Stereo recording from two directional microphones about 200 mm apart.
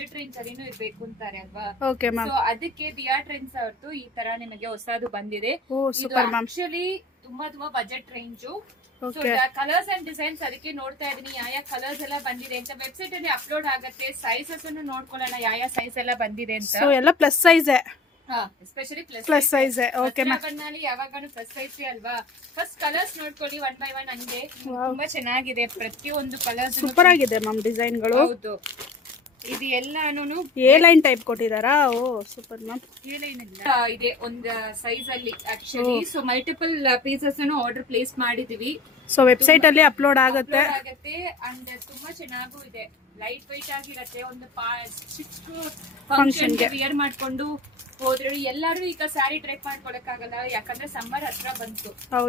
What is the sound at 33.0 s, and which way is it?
Speech, 45° right (ahead or behind).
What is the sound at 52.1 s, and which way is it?
Speech, 10° left (ahead or behind).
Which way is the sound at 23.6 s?
20° right (ahead or behind).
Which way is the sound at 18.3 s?
25° right (ahead or behind).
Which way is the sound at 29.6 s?
35° right (ahead or behind).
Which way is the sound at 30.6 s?
10° left (ahead or behind).